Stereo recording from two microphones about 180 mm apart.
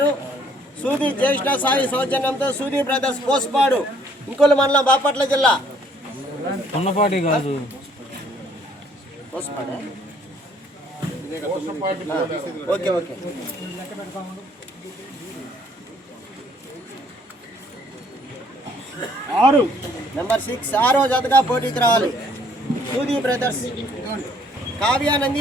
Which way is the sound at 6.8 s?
40° left (ahead or behind).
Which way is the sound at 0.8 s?
10° left (ahead or behind).